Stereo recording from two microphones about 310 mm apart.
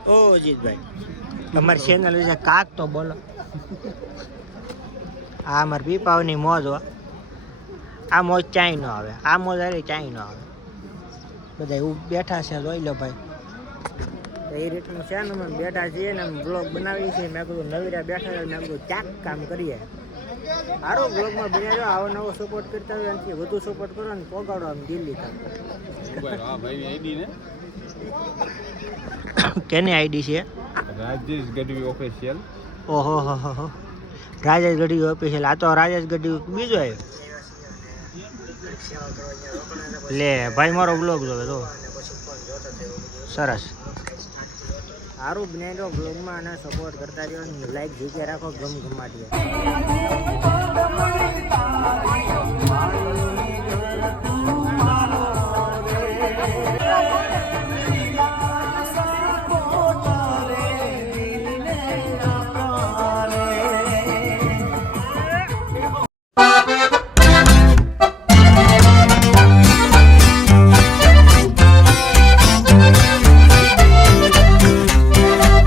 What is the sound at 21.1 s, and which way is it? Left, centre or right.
Speech, left.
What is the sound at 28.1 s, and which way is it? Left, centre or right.
Neigh, left.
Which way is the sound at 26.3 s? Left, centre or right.
Left.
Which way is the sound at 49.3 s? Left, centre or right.
Centre.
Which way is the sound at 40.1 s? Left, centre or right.
Centre.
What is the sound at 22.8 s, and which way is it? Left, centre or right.
Speech, left.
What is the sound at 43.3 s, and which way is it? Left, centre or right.
Speech, centre.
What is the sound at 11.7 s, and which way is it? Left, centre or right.
Speech, centre.